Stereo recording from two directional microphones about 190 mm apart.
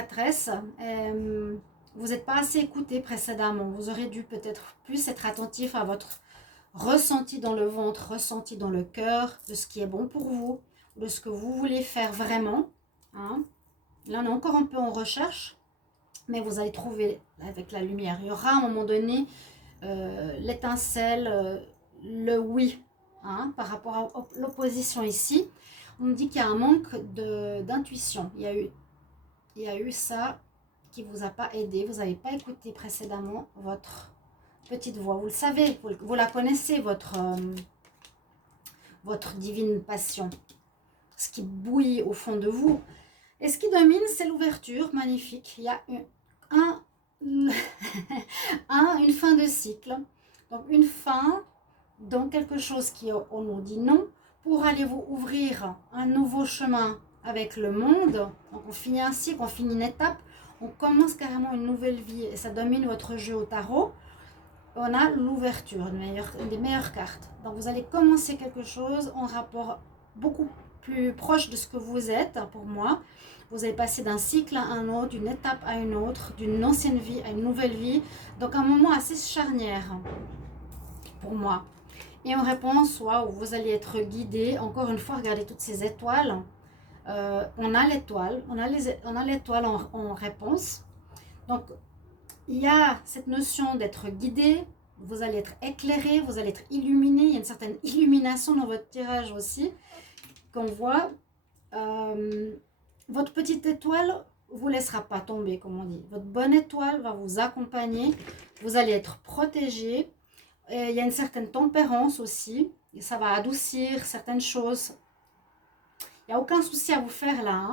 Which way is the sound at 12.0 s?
35° right (ahead or behind).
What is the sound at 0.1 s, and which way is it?
A woman's voice, 35° right (ahead or behind).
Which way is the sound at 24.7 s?
35° right (ahead or behind).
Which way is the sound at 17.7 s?
35° right (ahead or behind).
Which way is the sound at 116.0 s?
40° right (ahead or behind).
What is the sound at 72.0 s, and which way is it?
A woman's voice, 35° right (ahead or behind).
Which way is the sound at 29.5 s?
40° right (ahead or behind).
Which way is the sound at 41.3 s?
40° right (ahead or behind).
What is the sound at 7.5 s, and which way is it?
A woman's voice, 40° right (ahead or behind).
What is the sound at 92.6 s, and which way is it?
A woman's voice, 40° right (ahead or behind).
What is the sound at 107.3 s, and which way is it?
A woman's voice, 35° right (ahead or behind).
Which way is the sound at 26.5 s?
40° right (ahead or behind).